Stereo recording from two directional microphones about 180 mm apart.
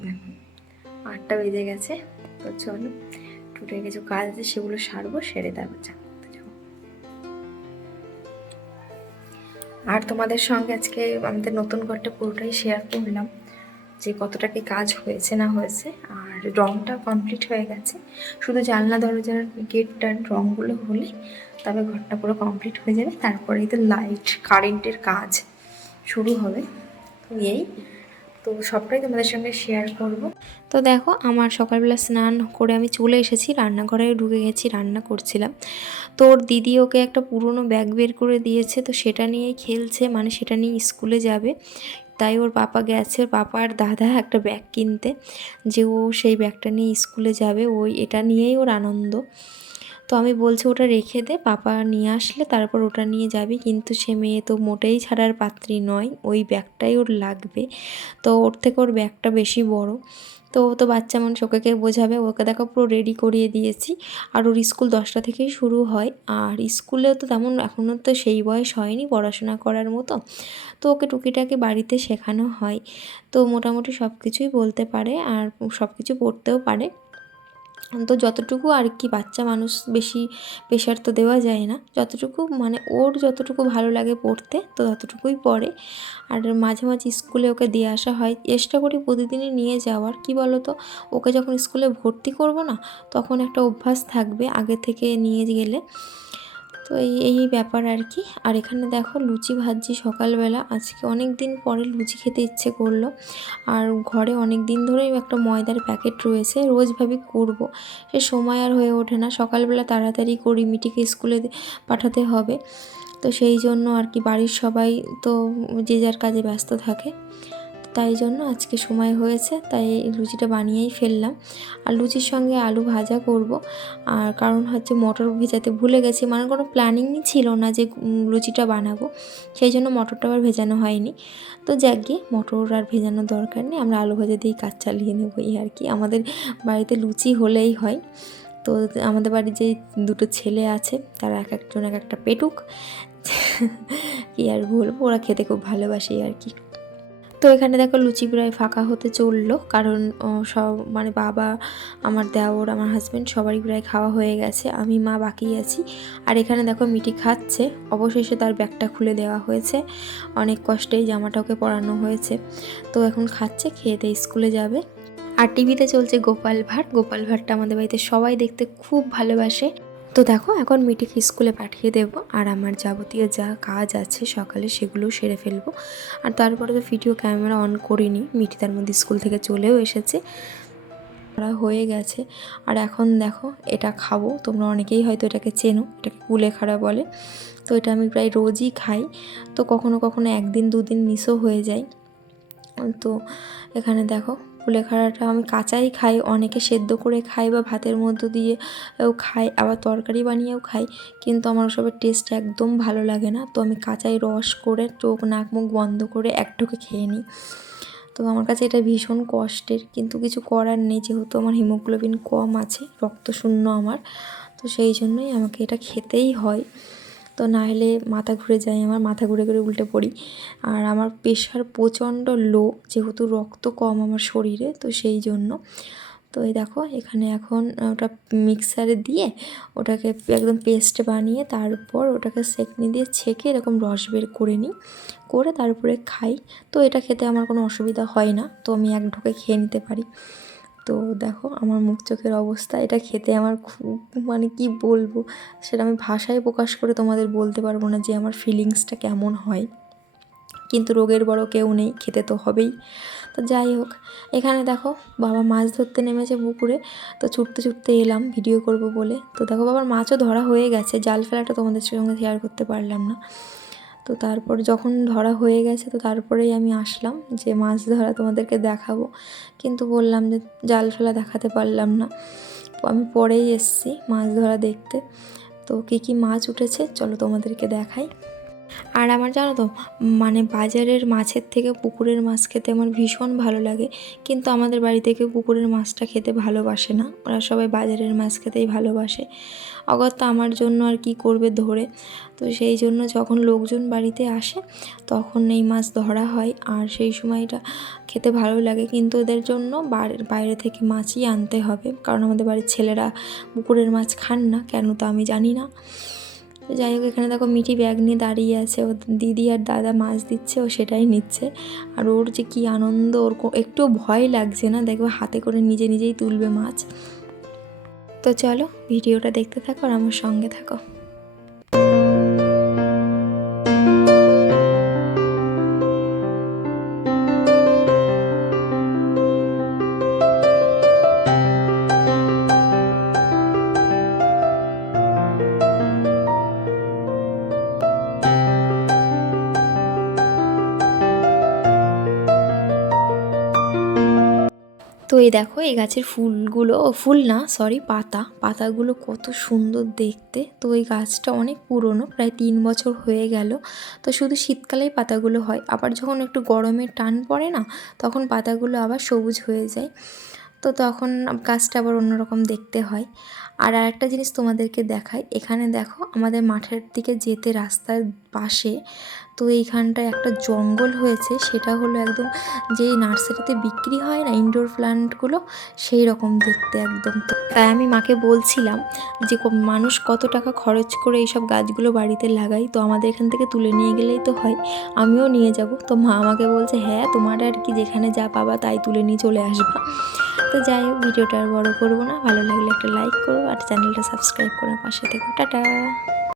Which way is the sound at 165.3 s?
55° right (ahead or behind).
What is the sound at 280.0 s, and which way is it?
Speech, 35° right (ahead or behind).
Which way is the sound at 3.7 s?
5° left (ahead or behind).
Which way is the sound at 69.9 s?
30° right (ahead or behind).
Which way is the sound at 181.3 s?
30° right (ahead or behind).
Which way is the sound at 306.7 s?
30° right (ahead or behind).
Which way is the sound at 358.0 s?
15° right (ahead or behind).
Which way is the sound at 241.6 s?
15° right (ahead or behind).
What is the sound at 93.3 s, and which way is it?
Speech, 35° right (ahead or behind).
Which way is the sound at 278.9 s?
45° right (ahead or behind).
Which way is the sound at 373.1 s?
20° right (ahead or behind).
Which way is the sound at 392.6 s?
35° right (ahead or behind).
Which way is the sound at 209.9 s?
25° right (ahead or behind).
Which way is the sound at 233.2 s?
25° right (ahead or behind).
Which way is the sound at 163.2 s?
30° right (ahead or behind).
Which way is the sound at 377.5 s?
50° right (ahead or behind).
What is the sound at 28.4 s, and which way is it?
A woman's voice, 10° left (ahead or behind).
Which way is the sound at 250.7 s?
30° right (ahead or behind).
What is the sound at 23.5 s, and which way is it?
A woman's voice, 15° left (ahead or behind).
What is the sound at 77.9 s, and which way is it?
Speech, 25° right (ahead or behind).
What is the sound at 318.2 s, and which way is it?
A woman's voice, 40° right (ahead or behind).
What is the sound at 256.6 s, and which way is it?
Speech, 30° right (ahead or behind).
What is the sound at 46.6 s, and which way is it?
Speech, 40° right (ahead or behind).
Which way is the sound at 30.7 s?
45° right (ahead or behind).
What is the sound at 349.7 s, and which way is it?
A woman's voice, 30° right (ahead or behind).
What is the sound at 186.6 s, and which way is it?
Speech, 35° right (ahead or behind).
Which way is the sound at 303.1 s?
30° right (ahead or behind).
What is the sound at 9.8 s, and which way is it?
A woman's voice, 10° left (ahead or behind).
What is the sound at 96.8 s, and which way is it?
Speech, 35° right (ahead or behind).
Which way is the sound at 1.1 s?
10° left (ahead or behind).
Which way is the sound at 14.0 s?
15° left (ahead or behind).